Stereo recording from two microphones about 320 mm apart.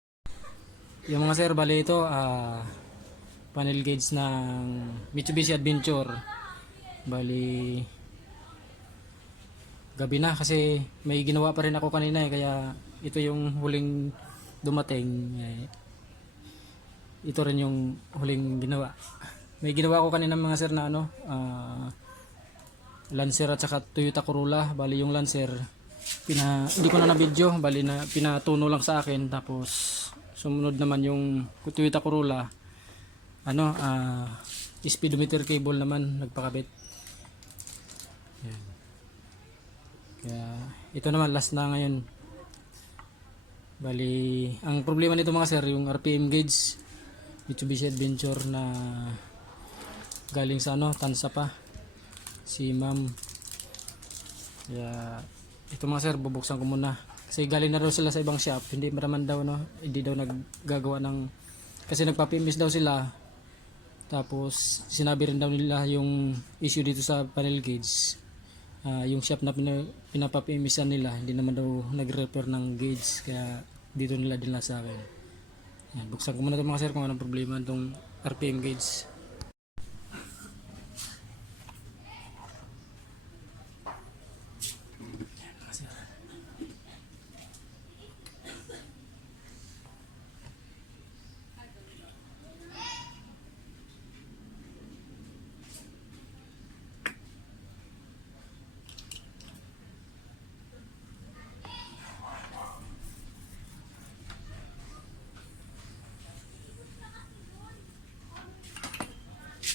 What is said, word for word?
Yung mga sir, bali ito uh, panel gauge ng Mitsubishi Adventure. Bali gabi na kasi may ginawa pa rin ako kanina eh, kaya ito yung huling dumating eh, ito rin yung huling ginawa. May ginawa ko kanina mga sir na ano uh, Lancer at saka Toyota Corolla. Bali yung Lancer pina, hindi ko na na video, bali na pinatuno lang sa akin. Tapos sumunod naman yung Toyota Corolla, ano uh, speedometer cable naman nagpakabit. Yan. Kaya ito naman last na ngayon. Bali ang problema nito mga sir, yung R P M gauge Mitsubishi Adventure na galing sa ano Tansa pa si ma'am. Kaya ito mga sir, bubuksan ko muna kasi galing na daw sila sa ibang shop, hindi maraman daw no, hindi daw naggagawa ng, kasi nagpa-P M S daw sila. Tapos sinabi rin daw nila yung issue dito sa panel gauge, uh, yung shop na pinapa-P M S nila hindi naman daw nag-repair ng gauge, kaya dito nila din sa akin. Yan, buksan ko muna ito mga sir kung anong problema itong R P M gauge.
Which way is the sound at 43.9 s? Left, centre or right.
Centre.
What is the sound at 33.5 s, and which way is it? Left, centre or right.
Speech, centre.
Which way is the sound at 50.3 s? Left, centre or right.
Centre.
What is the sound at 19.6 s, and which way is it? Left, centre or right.
Speech, centre.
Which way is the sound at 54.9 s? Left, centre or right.
Centre.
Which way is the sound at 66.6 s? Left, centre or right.
Centre.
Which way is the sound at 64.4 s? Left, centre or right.
Left.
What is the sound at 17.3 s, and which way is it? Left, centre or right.
Speech, centre.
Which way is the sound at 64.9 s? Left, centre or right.
Centre.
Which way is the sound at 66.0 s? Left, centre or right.
Left.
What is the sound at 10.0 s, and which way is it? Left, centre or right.
Speech, centre.